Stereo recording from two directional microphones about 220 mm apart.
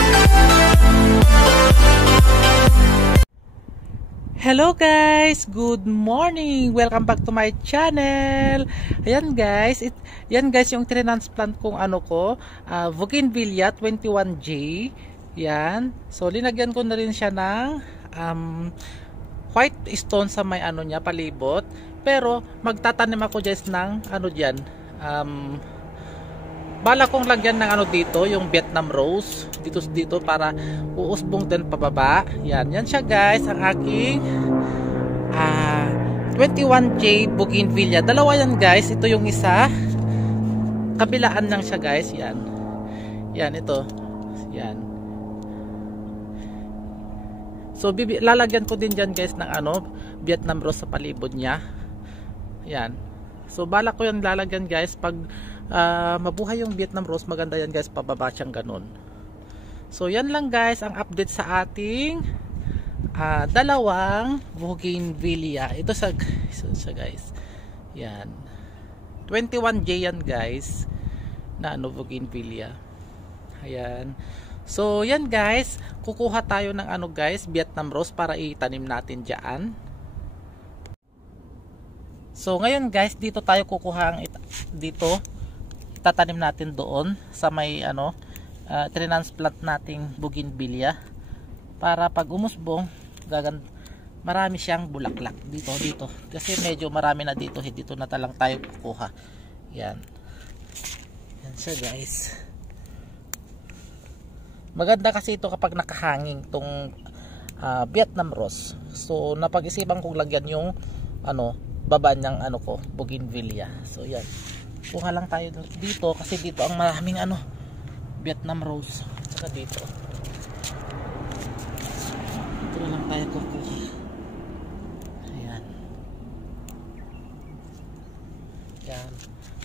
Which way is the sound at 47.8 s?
10° right (ahead or behind).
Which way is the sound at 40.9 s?
5° right (ahead or behind).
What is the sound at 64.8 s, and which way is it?
Speech, centre (ahead or behind).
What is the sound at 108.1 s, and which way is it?
Speech, 15° right (ahead or behind).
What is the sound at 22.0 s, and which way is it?
Speech, 5° right (ahead or behind).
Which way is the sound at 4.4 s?
Centre (ahead or behind).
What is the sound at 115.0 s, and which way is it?
Speech, 10° right (ahead or behind).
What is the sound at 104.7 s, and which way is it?
Speech, 15° right (ahead or behind).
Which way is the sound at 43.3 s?
5° right (ahead or behind).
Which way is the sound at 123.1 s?
25° right (ahead or behind).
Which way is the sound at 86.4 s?
5° right (ahead or behind).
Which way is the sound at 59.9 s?
5° right (ahead or behind).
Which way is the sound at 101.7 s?
20° right (ahead or behind).